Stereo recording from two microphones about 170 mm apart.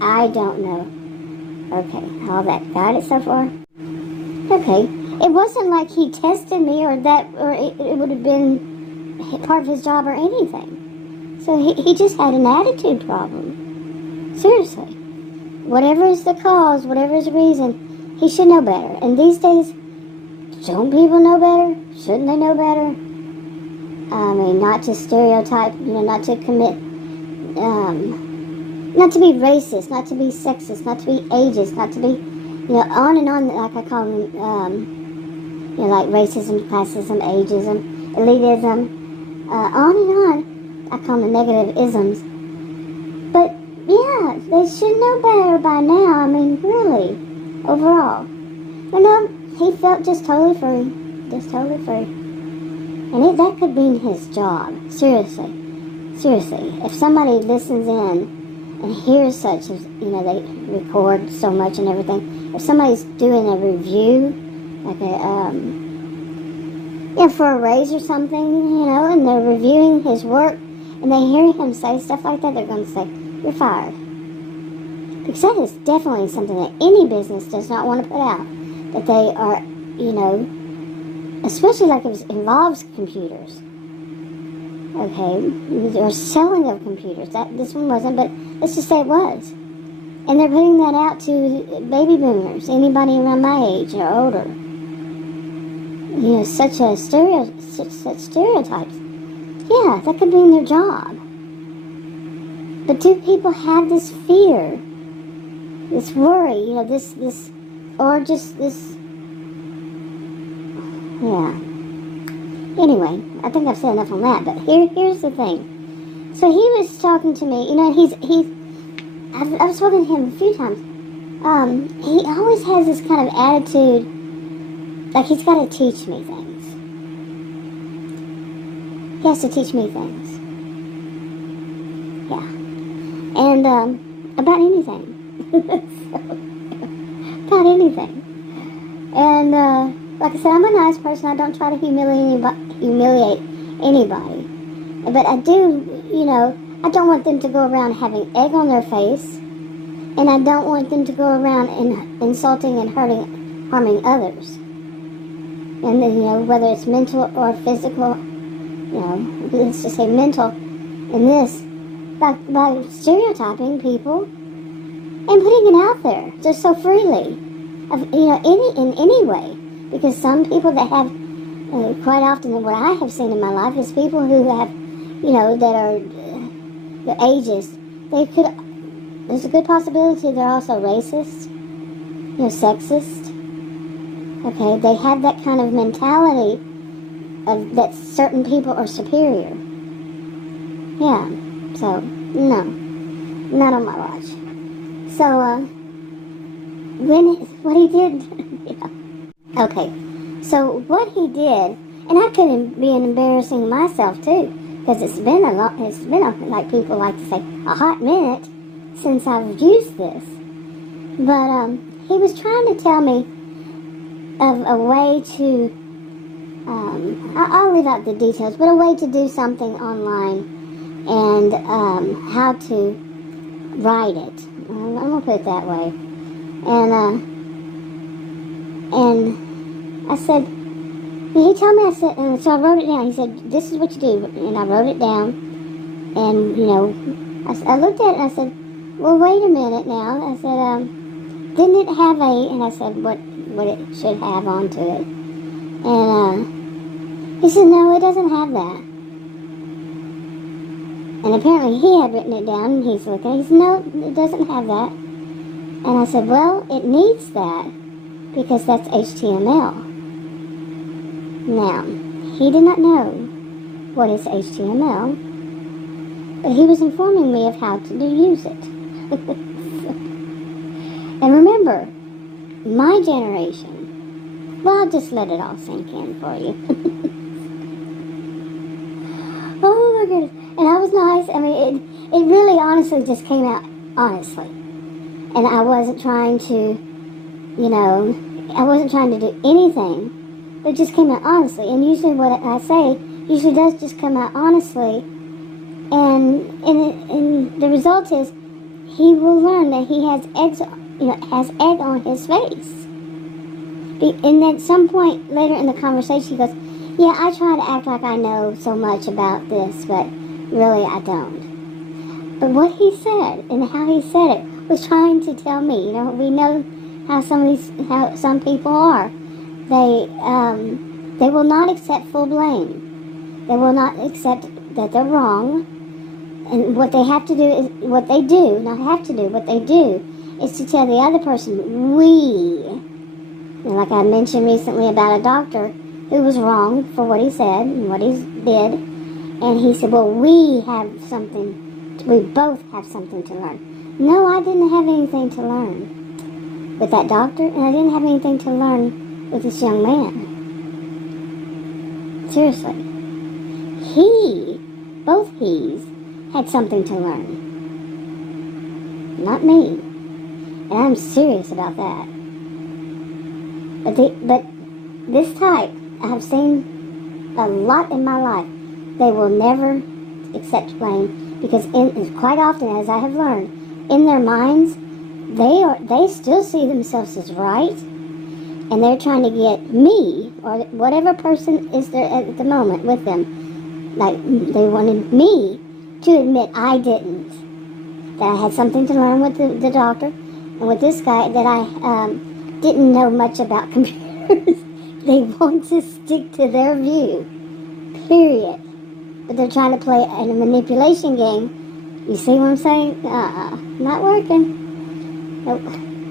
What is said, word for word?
I don't know. Okay, all that. Got it so far? Okay. It wasn't like he tested me or that, or it, it would have been part of his job or anything. So he, he just had an attitude problem. Seriously. Whatever is the cause, whatever is the reason, he should know better. And these days, don't people know better? Shouldn't they know better? I mean, not to stereotype, you know, not to commit, um, not to be racist, not to be sexist, not to be ageist, not to be, you know, on and on, like I call them, um, you know, like racism, classism, ageism, elitism, uh, on and on. I call them the negative isms. But, yeah, they should know better by now. I mean, really, overall. You know, he felt just totally free. Just totally free. And it, that could mean his job. Seriously. Seriously. If somebody listens in and hears such, as, you know, they record so much and everything. If somebody's doing a review, like a, um, yeah, for a raise or something, you know, and they're reviewing his work, and they hear him say stuff like that, they're going to say, you're fired. Because that is definitely something that any business does not want to put out. That they are, you know, especially like if it involves computers. Okay, or selling of computers. That this one wasn't, but let's just say it was. And they're putting that out to baby boomers, anybody around my age or older. You know, such a stereo, such, such stereotypes. Yeah, that could mean their job. But do people have this fear, this worry, you know, this, this, or just this, yeah. Anyway, I think I've said enough on that, but here, here's the thing. So he was talking to me, you know, he's, he's, I've, I've spoken to him a few times. Um, he always has this kind of attitude, like he's got to teach me things. He has to teach me things. Yeah. And, um, about anything. so, about anything. And, uh, like I said, I'm a nice person. I don't try to humiliate anybody, humiliate anybody. But I do, you know, I don't want them to go around having egg on their face. And I don't want them to go around and insulting and hurting, harming others. And then, you know, whether it's mental or physical, you know, let's just say mental in this, by, by stereotyping people and putting it out there just so freely, of, you know, any in any way. Because some people that have, uh, quite often what I have seen in my life is people who have, you know, that are uh, the ageist. They could, there's a good possibility they're also racist, you know, sexist. Okay, they have that kind of mentality of that certain people are superior. Yeah, so, no, not on my watch. So, uh, when, it, what he did, yeah. Okay, so what he did, and I could be embarrassing myself too, because it's been a lot, it's been, a, like people like to say, a hot minute since I've used this. But um, he was trying to tell me of a way to um, I'll leave out the details, but a way to do something online and um, how to write it. I'm going to put it that way. And, uh, and I said, he told me, I said, and so I wrote it down. He said, this is what you do. And I wrote it down. And, you know, I, I looked at it and I said, well, wait a minute now. I said, um, didn't it have a, and I said, what, what it should have onto it. And, uh, he said, no, it doesn't have that. And apparently he had written it down, and he's looking. He said, no, it doesn't have that. And I said, well, it needs that, because that's H T M L. Now, he did not know what is H T M L, but he was informing me of how to do use it. And remember, my generation, well, I'll just let it all sink in for you. Oh my goodness. And I was nice. I mean, it, it really honestly just came out honestly. And I wasn't trying to, you know, I wasn't trying to do anything. But it just came out honestly. And usually what I say usually does just come out honestly. And, and, it, and the result is he will learn that he has eggs, you know, has egg on his face. And at some point later in the conversation, he goes, yeah, I try to act like I know so much about this, but really I don't. But what he said and how he said it was trying to tell me, you know, we know how some of these, how some people are. They, um, they will not accept full blame. They will not accept that they're wrong. And what they have to do is, what they do, not have to do, what they do is to tell the other person, we, like I mentioned recently about a doctor who was wrong for what he said and what he did. And he said, well, we have something, we both have something to learn. No, I didn't have anything to learn with that doctor, and I didn't have anything to learn with this young man. Seriously. He, both he's, had something to learn. Not me. And I'm serious about that. But, the, but this type, I have seen a lot in my life. They will never accept blame because, in, quite often, as I have learned, in their minds, they are they still see themselves as right, and they're trying to get me or whatever person is there at the moment with them. Like they wanted me to admit I didn't, that I had something to learn with the, the doctor, and with this guy that I um, didn't know much about computers. They want to stick to their view, period. But they're trying to play a manipulation game. You see what I'm saying? Uh-uh, not working. Nope.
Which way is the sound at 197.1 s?
30° left (ahead or behind).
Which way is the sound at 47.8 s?
30° left (ahead or behind).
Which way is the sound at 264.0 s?
30° left (ahead or behind).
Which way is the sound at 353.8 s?
30° left (ahead or behind).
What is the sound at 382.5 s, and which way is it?
A child's voice, 25° left (ahead or behind).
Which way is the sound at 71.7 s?
25° left (ahead or behind).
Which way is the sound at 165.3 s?
25° left (ahead or behind).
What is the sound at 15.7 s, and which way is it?
Speech, 30° left (ahead or behind).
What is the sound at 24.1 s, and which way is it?
A woman's voice, 30° left (ahead or behind).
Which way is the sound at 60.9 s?
30° left (ahead or behind).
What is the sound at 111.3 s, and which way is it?
Speech, 30° left (ahead or behind).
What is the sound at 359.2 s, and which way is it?
A woman's voice, 30° left (ahead or behind).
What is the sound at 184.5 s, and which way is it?
A woman's voice, 30° left (ahead or behind).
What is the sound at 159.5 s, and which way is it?
A child's voice, 25° left (ahead or behind).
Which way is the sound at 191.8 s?
30° left (ahead or behind).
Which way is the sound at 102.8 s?
25° left (ahead or behind).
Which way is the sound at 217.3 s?
30° left (ahead or behind).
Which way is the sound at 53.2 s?
30° left (ahead or behind).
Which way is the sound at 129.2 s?
25° left (ahead or behind).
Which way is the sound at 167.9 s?
30° left (ahead or behind).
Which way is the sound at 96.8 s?
30° left (ahead or behind).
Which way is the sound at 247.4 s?
25° left (ahead or behind).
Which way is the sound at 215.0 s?
30° left (ahead or behind).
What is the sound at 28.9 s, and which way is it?
A woman's voice, 25° left (ahead or behind).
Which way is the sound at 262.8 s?
30° left (ahead or behind).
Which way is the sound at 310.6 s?
30° left (ahead or behind).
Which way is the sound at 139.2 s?
30° left (ahead or behind).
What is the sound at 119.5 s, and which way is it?
A child's voice, 30° left (ahead or behind).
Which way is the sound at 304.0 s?
30° left (ahead or behind).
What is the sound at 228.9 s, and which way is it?
A child's voice, 25° left (ahead or behind).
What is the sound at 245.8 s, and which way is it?
A woman's voice, 30° left (ahead or behind).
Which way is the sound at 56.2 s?
30° left (ahead or behind).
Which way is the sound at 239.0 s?
30° left (ahead or behind).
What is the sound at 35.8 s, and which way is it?
A woman's voice, 25° left (ahead or behind).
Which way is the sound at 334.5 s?
25° left (ahead or behind).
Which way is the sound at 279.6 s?
30° left (ahead or behind).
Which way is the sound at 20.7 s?
30° left (ahead or behind).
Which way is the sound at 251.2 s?
30° left (ahead or behind).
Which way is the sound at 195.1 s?
30° left (ahead or behind).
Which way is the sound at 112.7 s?
30° left (ahead or behind).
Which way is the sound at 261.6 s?
30° left (ahead or behind).